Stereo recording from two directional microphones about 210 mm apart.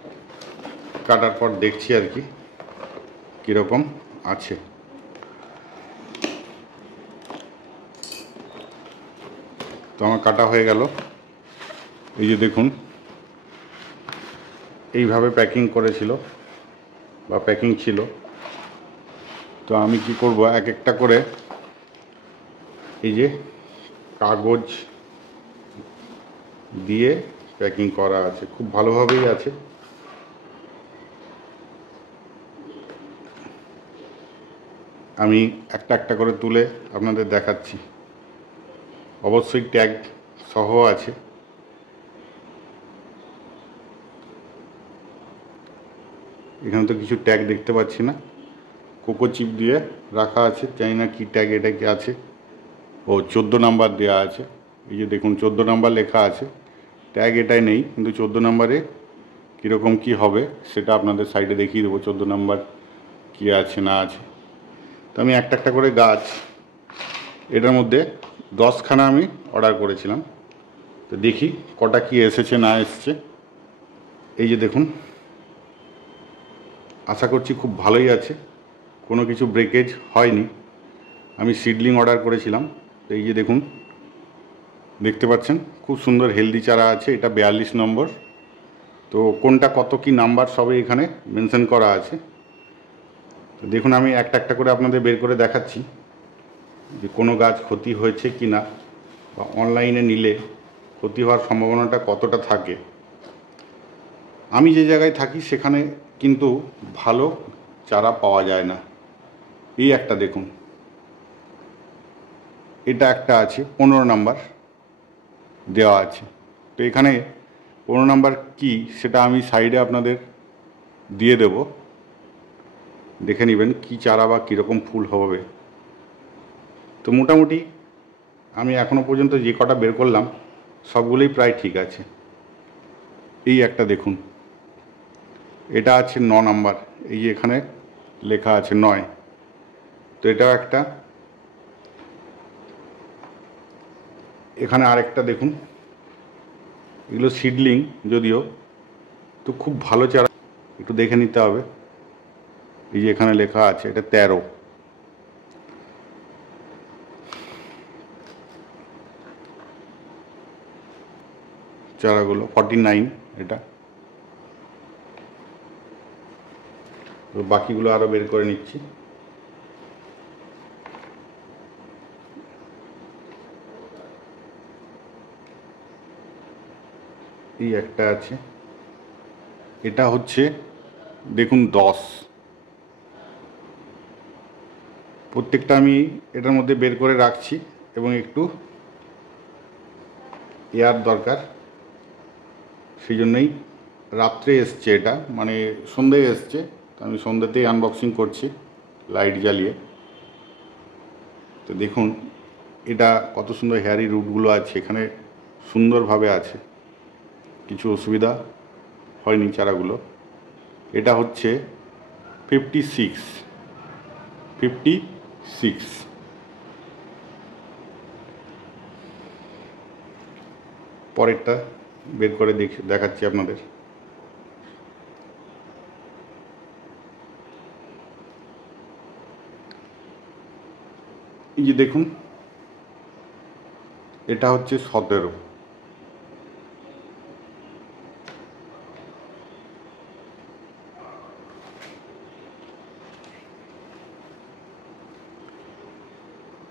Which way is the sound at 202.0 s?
30° right (ahead or behind).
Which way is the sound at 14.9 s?
40° right (ahead or behind).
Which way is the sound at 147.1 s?
40° right (ahead or behind).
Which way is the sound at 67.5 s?
40° right (ahead or behind).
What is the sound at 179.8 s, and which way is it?
A man's voice, 45° right (ahead or behind).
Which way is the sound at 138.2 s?
30° right (ahead or behind).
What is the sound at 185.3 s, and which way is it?
Speech, 40° right (ahead or behind).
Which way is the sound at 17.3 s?
40° right (ahead or behind).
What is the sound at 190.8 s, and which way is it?
Speech, 40° right (ahead or behind).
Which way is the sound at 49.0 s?
25° right (ahead or behind).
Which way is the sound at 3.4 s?
40° right (ahead or behind).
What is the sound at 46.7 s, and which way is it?
Speech, 45° right (ahead or behind).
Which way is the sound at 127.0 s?
45° right (ahead or behind).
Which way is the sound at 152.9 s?
40° right (ahead or behind).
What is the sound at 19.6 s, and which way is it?
Speech, 30° right (ahead or behind).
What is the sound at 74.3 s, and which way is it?
Speech, 35° right (ahead or behind).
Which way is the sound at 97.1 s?
45° right (ahead or behind).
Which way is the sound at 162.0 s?
45° right (ahead or behind).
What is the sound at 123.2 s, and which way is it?
Speech, 45° right (ahead or behind).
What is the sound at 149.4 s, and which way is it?
A man's voice, 45° right (ahead or behind).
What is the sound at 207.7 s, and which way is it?
A man's voice, 40° right (ahead or behind).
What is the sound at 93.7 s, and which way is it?
A man's voice, 45° right (ahead or behind).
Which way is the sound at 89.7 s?
45° right (ahead or behind).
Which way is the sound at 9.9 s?
40° right (ahead or behind).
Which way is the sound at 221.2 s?
40° right (ahead or behind).